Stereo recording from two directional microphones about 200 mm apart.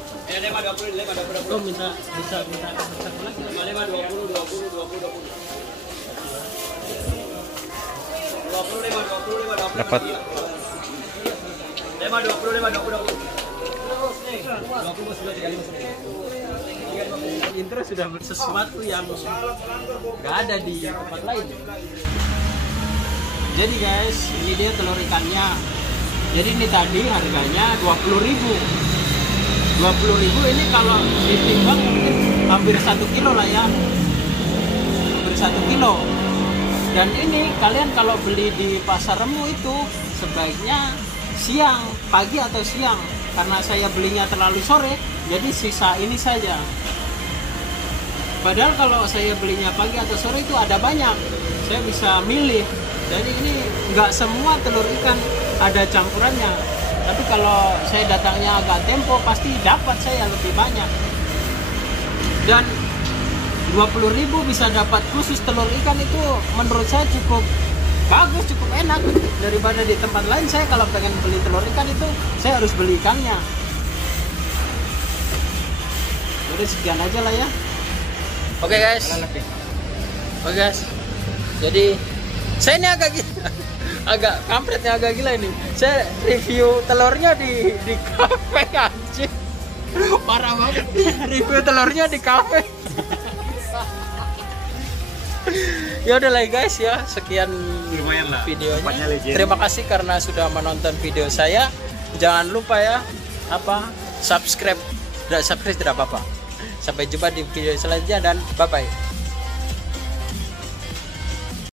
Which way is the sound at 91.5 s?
Centre (ahead or behind).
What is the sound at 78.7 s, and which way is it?
Speech, centre (ahead or behind).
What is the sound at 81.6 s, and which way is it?
Speech, 25° right (ahead or behind).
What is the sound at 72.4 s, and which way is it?
Speech, 20° left (ahead or behind).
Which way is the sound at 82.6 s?
5° right (ahead or behind).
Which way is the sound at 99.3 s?
5° right (ahead or behind).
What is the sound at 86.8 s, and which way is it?
Speech, 15° right (ahead or behind).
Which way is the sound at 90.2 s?
30° right (ahead or behind).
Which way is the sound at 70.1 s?
30° left (ahead or behind).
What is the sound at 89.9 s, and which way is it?
Music, 20° right (ahead or behind).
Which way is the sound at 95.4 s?
Centre (ahead or behind).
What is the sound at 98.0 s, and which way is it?
Speech, 65° left (ahead or behind).